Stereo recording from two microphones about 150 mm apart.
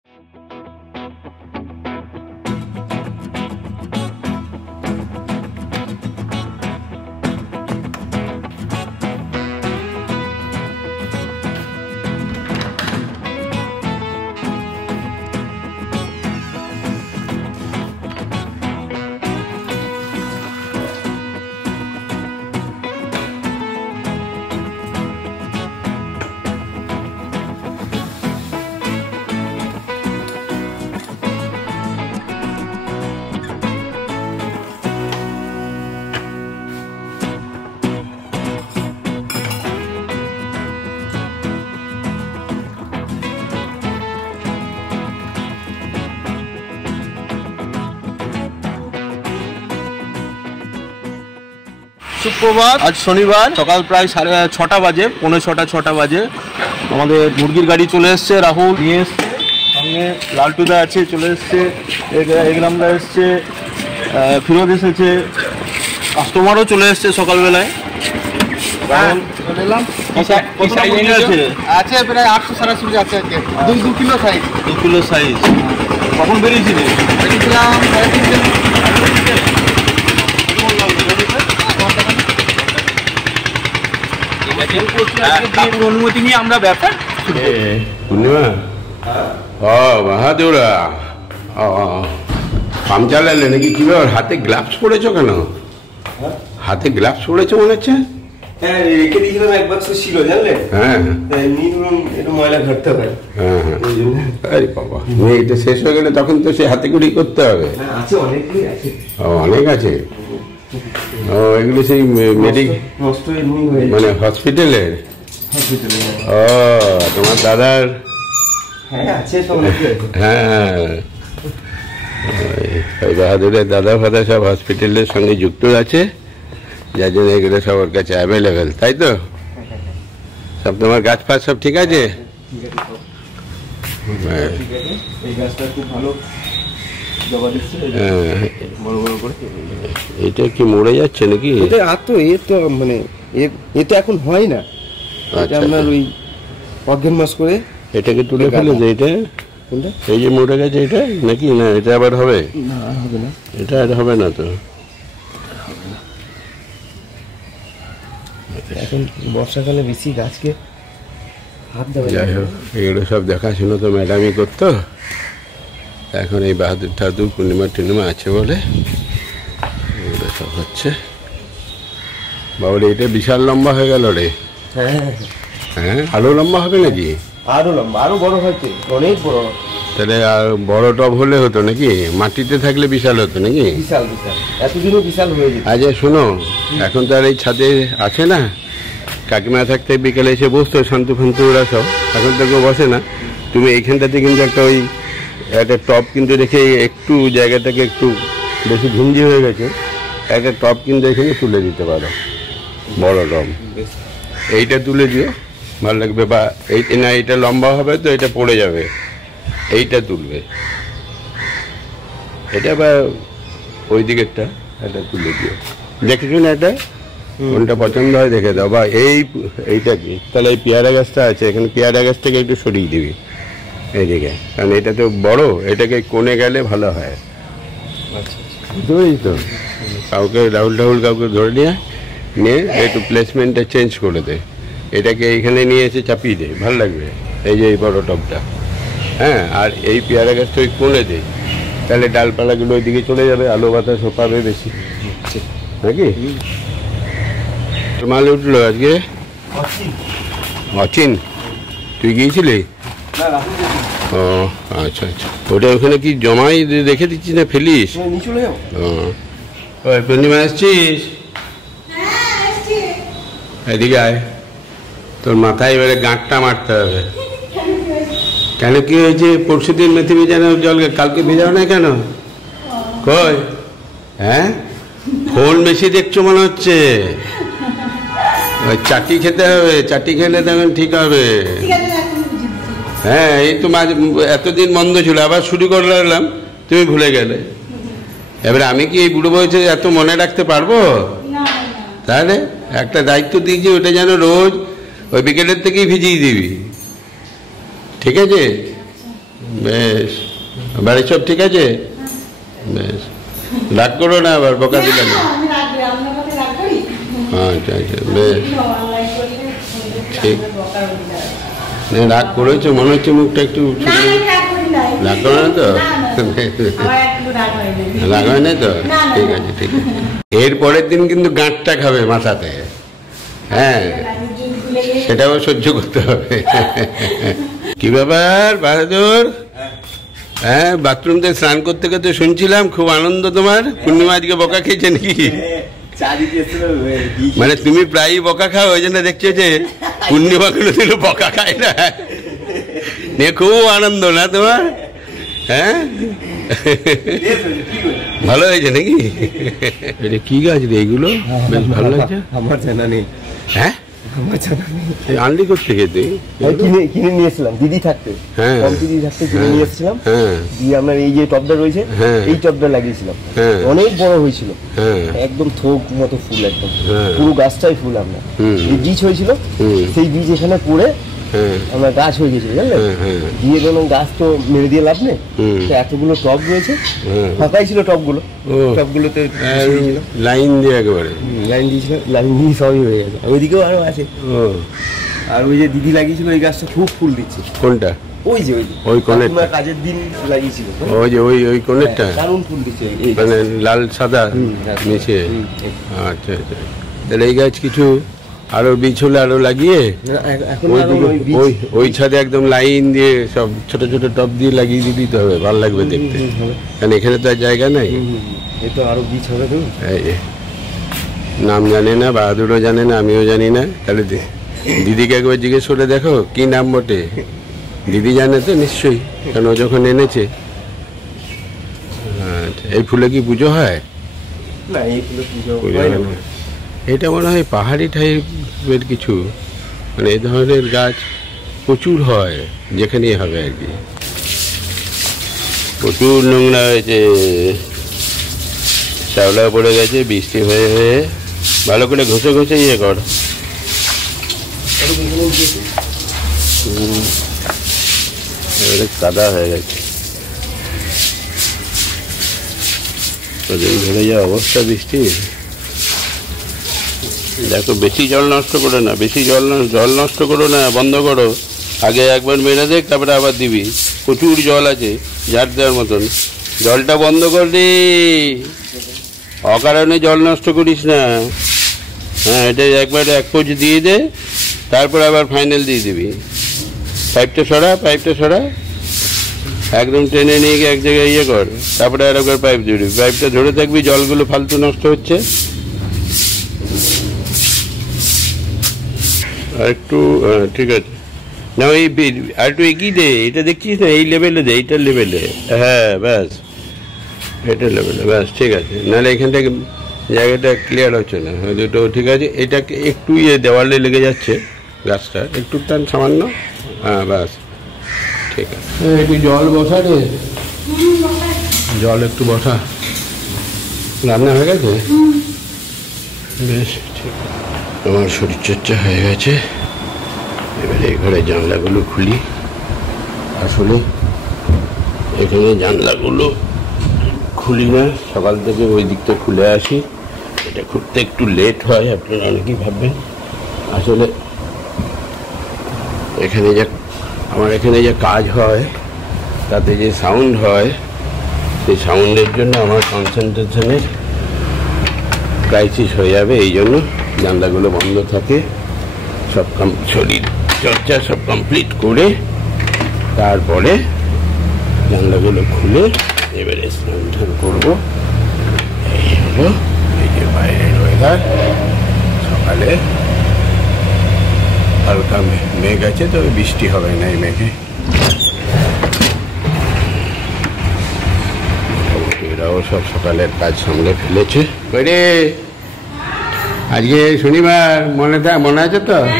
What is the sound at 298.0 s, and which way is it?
A man's voice, centre (ahead or behind).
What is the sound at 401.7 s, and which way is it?
A man's voice, 5° right (ahead or behind).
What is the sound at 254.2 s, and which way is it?
A man's voice, 5° right (ahead or behind).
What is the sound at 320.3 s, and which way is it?
A man's voice, centre (ahead or behind).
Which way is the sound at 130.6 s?
15° left (ahead or behind).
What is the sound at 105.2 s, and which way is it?
A man's voice, 20° left (ahead or behind).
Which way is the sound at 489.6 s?
Centre (ahead or behind).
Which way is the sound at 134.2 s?
5° right (ahead or behind).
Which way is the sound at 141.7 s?
45° left (ahead or behind).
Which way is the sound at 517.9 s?
Centre (ahead or behind).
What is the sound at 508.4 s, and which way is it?
A man's voice, 5° left (ahead or behind).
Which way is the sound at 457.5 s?
5° right (ahead or behind).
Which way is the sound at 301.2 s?
Centre (ahead or behind).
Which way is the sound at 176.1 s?
15° right (ahead or behind).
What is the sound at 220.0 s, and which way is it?
A man's voice, 45° left (ahead or behind).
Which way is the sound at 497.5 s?
5° left (ahead or behind).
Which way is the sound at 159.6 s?
90° left.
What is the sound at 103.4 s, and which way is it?
A man's voice, 15° left (ahead or behind).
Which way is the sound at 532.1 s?
60° left (ahead or behind).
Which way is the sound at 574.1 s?
Centre (ahead or behind).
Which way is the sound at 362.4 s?
10° right (ahead or behind).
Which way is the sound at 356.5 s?
15° right (ahead or behind).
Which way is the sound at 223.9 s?
15° left (ahead or behind).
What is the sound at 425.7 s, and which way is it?
A man's voice, 10° left (ahead or behind).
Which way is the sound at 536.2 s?
Centre (ahead or behind).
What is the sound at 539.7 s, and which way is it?
Speech, 15° left (ahead or behind).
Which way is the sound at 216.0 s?
5° left (ahead or behind).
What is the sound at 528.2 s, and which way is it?
Speech, 30° left (ahead or behind).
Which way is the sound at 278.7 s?
5° right (ahead or behind).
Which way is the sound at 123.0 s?
5° left (ahead or behind).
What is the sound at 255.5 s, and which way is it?
A man's voice, centre (ahead or behind).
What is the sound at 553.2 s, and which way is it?
Speech, 5° left (ahead or behind).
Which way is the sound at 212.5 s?
5° left (ahead or behind).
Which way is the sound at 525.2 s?
30° left (ahead or behind).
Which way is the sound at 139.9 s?
5° left (ahead or behind).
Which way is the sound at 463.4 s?
5° left (ahead or behind).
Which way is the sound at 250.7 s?
20° left (ahead or behind).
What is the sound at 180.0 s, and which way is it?
Speech, centre (ahead or behind).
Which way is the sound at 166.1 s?
5° right (ahead or behind).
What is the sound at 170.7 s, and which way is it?
Speech, centre (ahead or behind).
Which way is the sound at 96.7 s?
Centre (ahead or behind).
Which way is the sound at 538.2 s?
20° left (ahead or behind).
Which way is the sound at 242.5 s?
15° right (ahead or behind).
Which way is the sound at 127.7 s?
Centre (ahead or behind).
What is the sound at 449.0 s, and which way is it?
Speech, 15° left (ahead or behind).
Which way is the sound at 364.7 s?
Centre (ahead or behind).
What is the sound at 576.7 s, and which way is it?
A man's voice, 5° right (ahead or behind).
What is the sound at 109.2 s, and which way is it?
A man's voice, 15° left (ahead or behind).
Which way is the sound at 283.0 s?
10° right (ahead or behind).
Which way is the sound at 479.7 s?
5° left (ahead or behind).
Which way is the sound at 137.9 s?
Centre (ahead or behind).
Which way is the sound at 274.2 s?
25° left (ahead or behind).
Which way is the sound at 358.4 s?
5° left (ahead or behind).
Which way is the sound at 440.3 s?
Centre (ahead or behind).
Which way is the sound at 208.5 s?
5° left (ahead or behind).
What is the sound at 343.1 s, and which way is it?
A man's voice, centre (ahead or behind).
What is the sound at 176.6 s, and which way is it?
A man's voice, 5° left (ahead or behind).